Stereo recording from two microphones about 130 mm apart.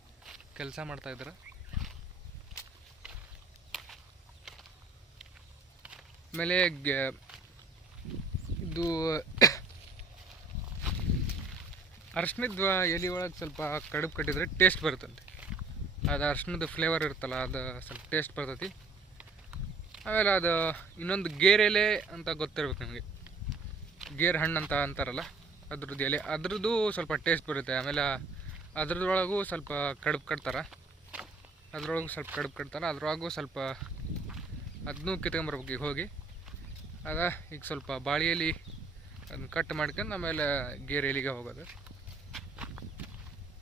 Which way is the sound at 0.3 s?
5° right (ahead or behind).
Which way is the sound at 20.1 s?
10° left (ahead or behind).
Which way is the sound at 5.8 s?
5° right (ahead or behind).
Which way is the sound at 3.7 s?
Centre (ahead or behind).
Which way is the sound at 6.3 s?
10° left (ahead or behind).